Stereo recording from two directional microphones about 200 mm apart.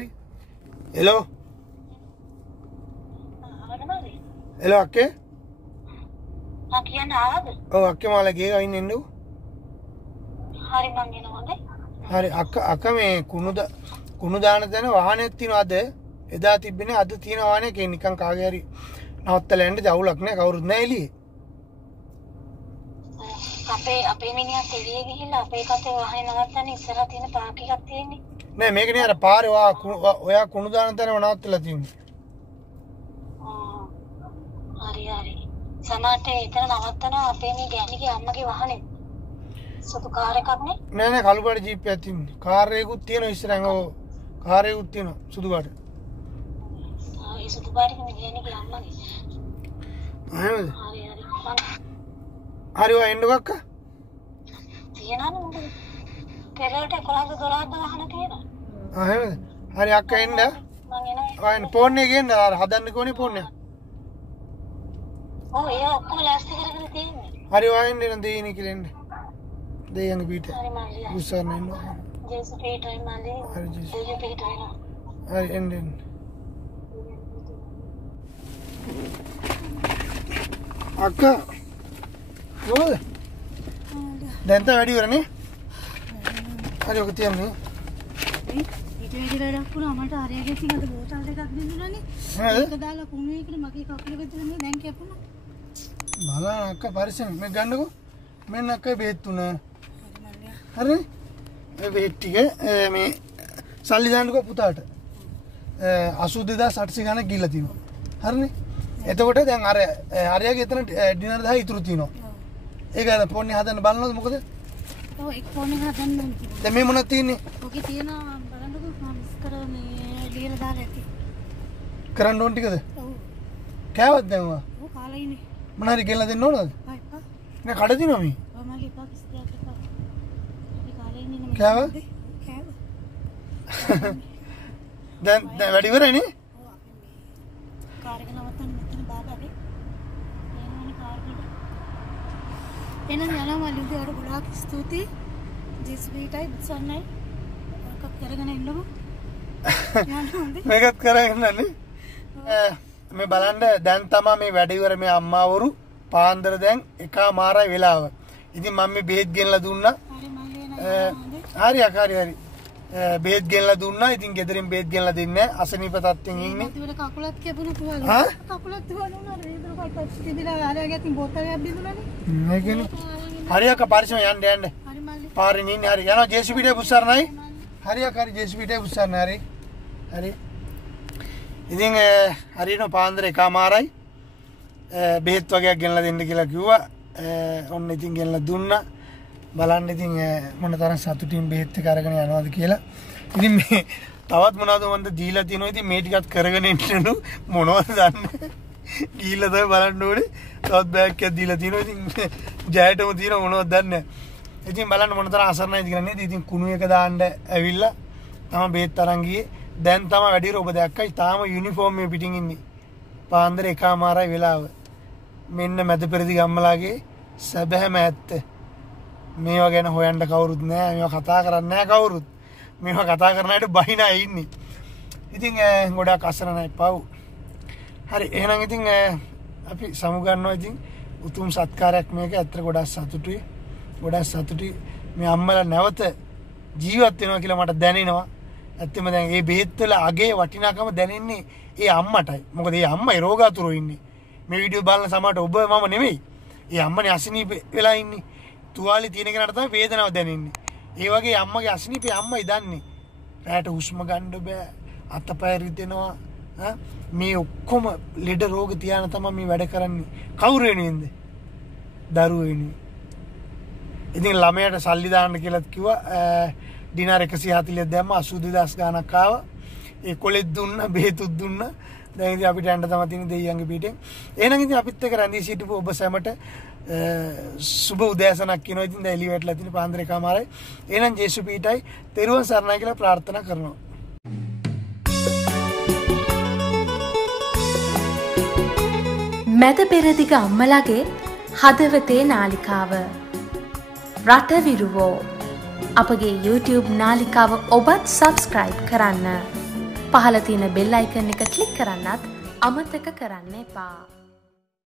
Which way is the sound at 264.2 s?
5° left (ahead or behind).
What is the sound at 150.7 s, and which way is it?
Speech, 10° left (ahead or behind).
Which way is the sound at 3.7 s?
15° right (ahead or behind).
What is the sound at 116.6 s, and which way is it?
Speech, 5° left (ahead or behind).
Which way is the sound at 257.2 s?
5° left (ahead or behind).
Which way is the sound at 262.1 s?
5° left (ahead or behind).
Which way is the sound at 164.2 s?
10° left (ahead or behind).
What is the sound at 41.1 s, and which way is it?
Speech, centre (ahead or behind).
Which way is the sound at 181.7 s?
Centre (ahead or behind).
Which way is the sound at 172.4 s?
15° left (ahead or behind).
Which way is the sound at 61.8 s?
Centre (ahead or behind).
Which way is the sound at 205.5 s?
Centre (ahead or behind).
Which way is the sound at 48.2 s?
10° right (ahead or behind).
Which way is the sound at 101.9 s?
15° left (ahead or behind).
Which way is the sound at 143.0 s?
20° right (ahead or behind).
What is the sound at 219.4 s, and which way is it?
A man's voice, 5° left (ahead or behind).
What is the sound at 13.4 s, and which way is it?
Speech, 5° right (ahead or behind).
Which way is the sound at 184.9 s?
Centre (ahead or behind).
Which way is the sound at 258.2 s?
5° left (ahead or behind).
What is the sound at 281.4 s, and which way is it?
Speech, 5° left (ahead or behind).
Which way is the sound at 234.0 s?
10° left (ahead or behind).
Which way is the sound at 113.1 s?
5° left (ahead or behind).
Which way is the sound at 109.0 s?
5° left (ahead or behind).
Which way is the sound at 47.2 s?
15° right (ahead or behind).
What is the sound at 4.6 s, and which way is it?
Speech, 5° right (ahead or behind).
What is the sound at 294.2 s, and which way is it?
Speech, centre (ahead or behind).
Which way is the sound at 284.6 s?
Centre (ahead or behind).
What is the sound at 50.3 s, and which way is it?
Speech, 5° right (ahead or behind).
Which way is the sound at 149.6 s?
10° left (ahead or behind).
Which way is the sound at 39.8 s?
15° right (ahead or behind).